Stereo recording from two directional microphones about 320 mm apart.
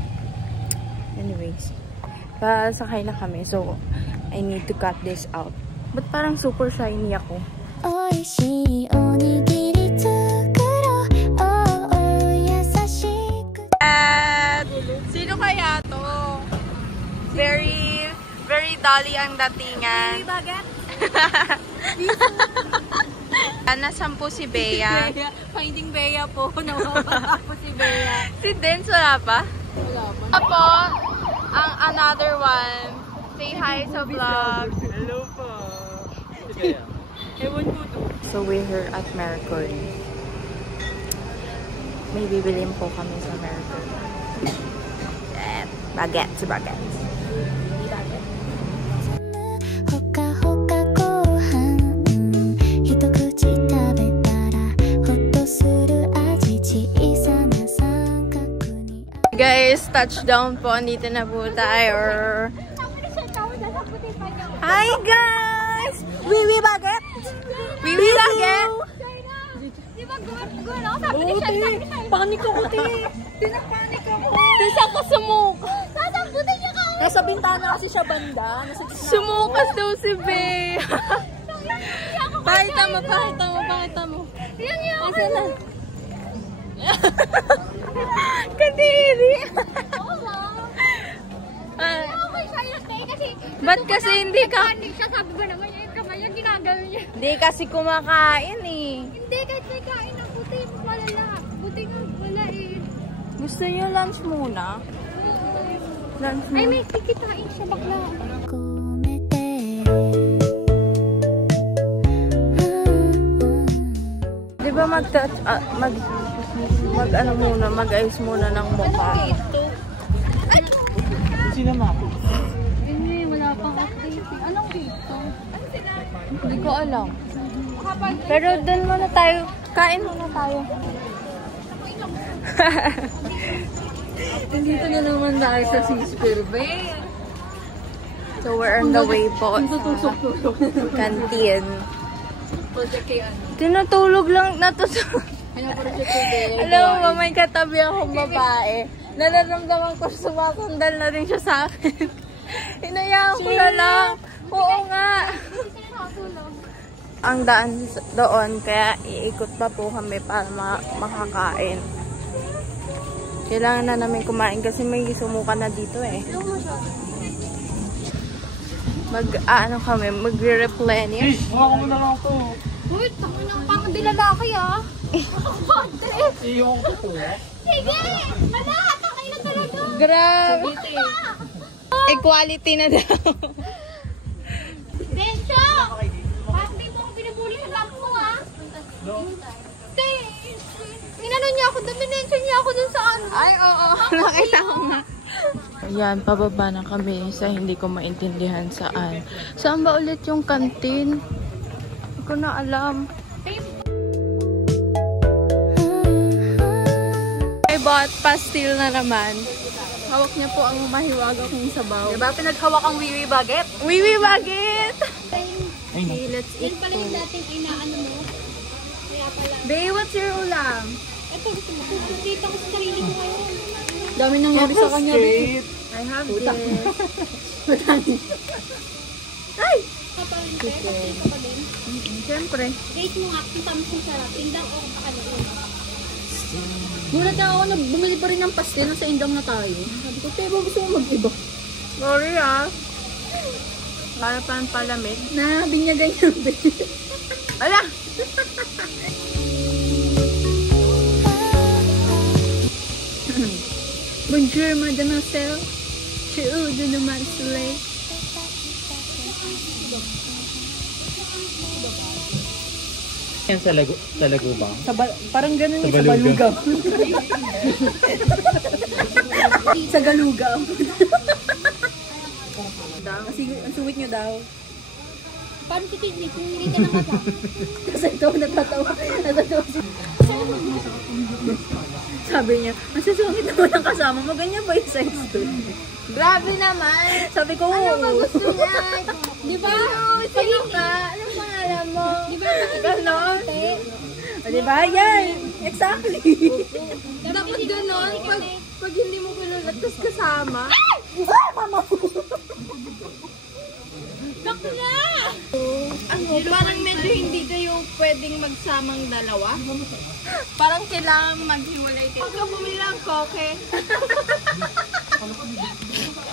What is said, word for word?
Anyways, pasakay na kami. So, I need to cut this out. But parang super shiny ako. At sino kaya to? Very, very dolly ang datingan. Nasampu si Bea. Finding Bea po. Nawawala po si Bea. Si Dance wala pa? Wala pa. Apo, ang another one. Say hi sa vlog. Hello po. Si Bea. Ewan ko to. So we're here at Mercury. May bibilin po kami sa Mercury. Baguettes, baguettes. Guys, touchdown po. Andito na po tayo. Hi guys! Wiwi baguette! Wiwi baguette! Di ba good ako? Sabi ni Shai, panik ako, te. Tinapanik ako. Bisa ka sumuka. Sasamputin niya ka. Nasa bintana kasi siya banda. Sumukas daw si Bea. Pakita mo, pakita mo, pakita mo. Yan yan. Asa na? Kadiri. Oo lang. Okay siya yung Bea kasi. Ba't kasi hindi ka? Siya sabi ba naman niya yung kamay yung ginagawin niya. Hindi kasi kumakain eh. Hindi kahit may kain ng puti. Malala. Buti nga wala eh. Gusto niyo lunch muna? Lunch muna. Ay may tikitain siya bakla. Di ba mag-touch, uh, mag, mag ano muna, mag-ayos muna ng mukha. Ano ito? Sino mako? Hindi, wala pang update. Anong dito? Ano sila? Hindi ko alam. Pero dun muna tayo. Kain muna tayo. Dito na naman tayo sa Sispir Bay. So we're on the way po sa canteen. Tinutulog lang natutulog. Alam mo ba, may katabi akong babae. Nararamdaman ko sumasandal na rin siya sa akin. Hinayaan ko na lang. Oo nga. Ang daan doon, kaya iikot pa po kami para makakain. Kailangan na namin kumain kasi may sumuka na dito eh. Mag, ah, ano kami, magre-replenish. Eh, mukha ko muna lang ito. Uy, tangan ng pang dilalaki ah. Iyo ko po. Sige! Hala, takay na talaga. Grabe. Equality na daw. Densyo! Parang di mo ako binubuli sa lamp mo ah. Inano niya ako, domination niya ako dun sa ano. Ay, oo. Nakita ko nga. Ayan, pababa na kami sa hindi ko maintindihan saan. Saan ba ulit yung kantin? Hindi ko na alam. I bought pastil na naman. Hawak niya po ang mahiwaga kong sabaw. Diba? Pinaghawak ang wiwi baget? Wiwi baget! Okay, let's eat po. Yan pala yung dating inaano mo. Kaya pala. Bae, what's your ulam? Ito, gusto mo. Dito ko sa sarili ko ngayon. Dami nangyari sa kanya. I have this. Matangin. Ay! Kapalin ka, kapalin ka pa din. Siyempre. Rate mo nga kung tama kung sarap. Indang o kakalagin. Gulat na ako na bumili pa rin ng pastel sa indang na tayo. Sabi ko, pero gusto mo mag-iba. Sorry ah. Para pa ang palamig. Na, binyagan yung baby. Ala! Bonjour, mademoiselle. Ciao, de naman soleil. Yan sa lago, sa lago ba? Sa ba, parang ganun yung sa balugaw. Sa galugaw. Kasi ang suwit nyo daw. Paano si Kidney? Kung hindi ka nakata. Kasi ito, natatawa. Natatawa siya. Sabi niya, masasungit naman ang kasama mo. Ganyan ba yung size doon? Grabe naman. Sabi ko, ano ba gusto niya? Di ba? Sino ka? Anong pangalan mo? Di ba? Ganon? O diba? Yan! Exactly! Dapat ganon. Pag, pag hindi mo kilala, tapos kasama. Ah! Mama po! Naku na! Ano, parang medyo hindi kayo pwedeng magsamang dalawa. Parang kailangan maghiwalay kayo. Huwag ka bumili ng koke.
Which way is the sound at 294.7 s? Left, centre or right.
Centre.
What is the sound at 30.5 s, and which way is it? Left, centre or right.
Speech, centre.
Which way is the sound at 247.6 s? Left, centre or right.
Centre.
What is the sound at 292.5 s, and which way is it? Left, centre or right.
A woman's voice, centre.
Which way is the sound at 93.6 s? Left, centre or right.
Centre.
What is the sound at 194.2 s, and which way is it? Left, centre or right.
Speech, left.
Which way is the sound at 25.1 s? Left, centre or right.
Centre.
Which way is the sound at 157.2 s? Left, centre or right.
Centre.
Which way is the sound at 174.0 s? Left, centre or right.
Centre.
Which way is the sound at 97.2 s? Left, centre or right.
Centre.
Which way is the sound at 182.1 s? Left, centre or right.
Left.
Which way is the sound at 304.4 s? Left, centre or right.
Centre.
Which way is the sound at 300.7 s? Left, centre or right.
Centre.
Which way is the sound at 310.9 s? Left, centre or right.
Centre.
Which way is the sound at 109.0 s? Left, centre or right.
Centre.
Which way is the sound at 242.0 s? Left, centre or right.
Centre.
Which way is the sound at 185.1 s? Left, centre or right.
Centre.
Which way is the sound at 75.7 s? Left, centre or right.
Centre.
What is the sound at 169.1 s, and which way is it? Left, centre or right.
Speech, centre.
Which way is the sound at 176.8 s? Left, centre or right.
Centre.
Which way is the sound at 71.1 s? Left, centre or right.
Left.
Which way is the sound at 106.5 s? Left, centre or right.
Left.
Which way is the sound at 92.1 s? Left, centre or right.
Centre.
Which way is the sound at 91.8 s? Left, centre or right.
Centre.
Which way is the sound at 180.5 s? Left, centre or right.
Centre.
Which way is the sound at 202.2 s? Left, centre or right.
Centre.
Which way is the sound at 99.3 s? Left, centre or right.
Left.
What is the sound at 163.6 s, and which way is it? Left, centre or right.
Speech, centre.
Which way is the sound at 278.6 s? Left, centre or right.
Centre.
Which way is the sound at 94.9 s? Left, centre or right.
Left.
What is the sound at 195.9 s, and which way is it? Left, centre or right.
A woman's voice, centre.